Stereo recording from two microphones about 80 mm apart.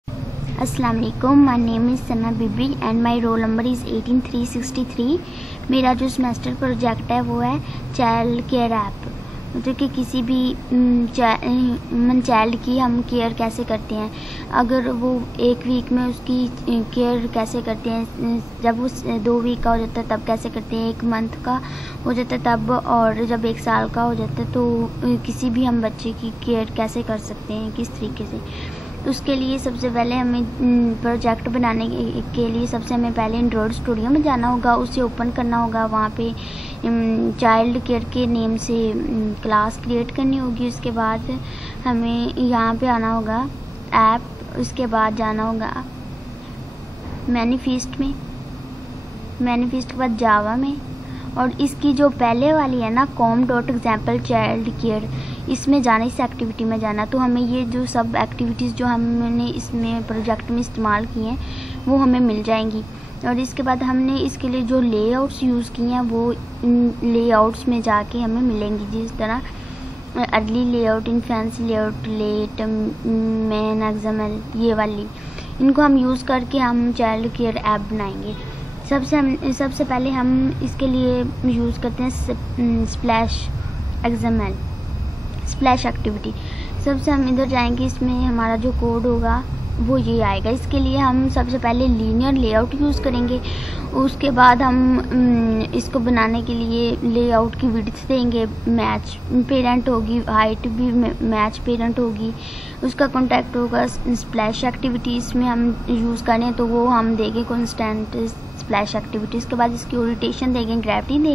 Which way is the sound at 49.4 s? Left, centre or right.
Centre.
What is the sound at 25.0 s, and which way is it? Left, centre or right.
A woman's voice, centre.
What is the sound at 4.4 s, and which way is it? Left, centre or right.
A woman's voice, centre.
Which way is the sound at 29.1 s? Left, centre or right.
Centre.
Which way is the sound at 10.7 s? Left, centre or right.
Centre.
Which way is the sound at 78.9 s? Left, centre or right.
Centre.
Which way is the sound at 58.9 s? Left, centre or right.
Centre.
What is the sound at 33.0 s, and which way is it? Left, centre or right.
A woman's voice, centre.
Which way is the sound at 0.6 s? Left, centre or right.
Centre.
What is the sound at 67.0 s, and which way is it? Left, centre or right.
A woman's voice, centre.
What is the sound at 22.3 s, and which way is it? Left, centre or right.
A woman's voice, centre.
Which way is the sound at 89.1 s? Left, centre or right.
Centre.